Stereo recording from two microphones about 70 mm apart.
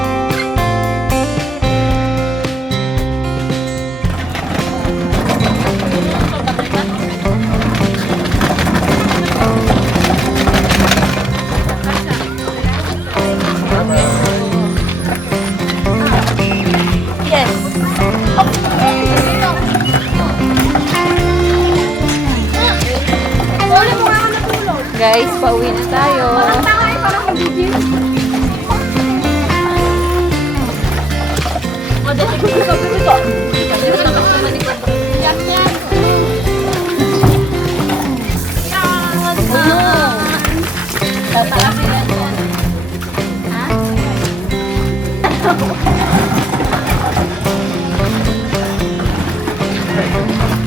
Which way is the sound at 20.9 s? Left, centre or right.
Centre.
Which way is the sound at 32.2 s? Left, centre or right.
Centre.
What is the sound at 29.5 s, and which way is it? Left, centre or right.
Music, centre.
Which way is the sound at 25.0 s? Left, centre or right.
Centre.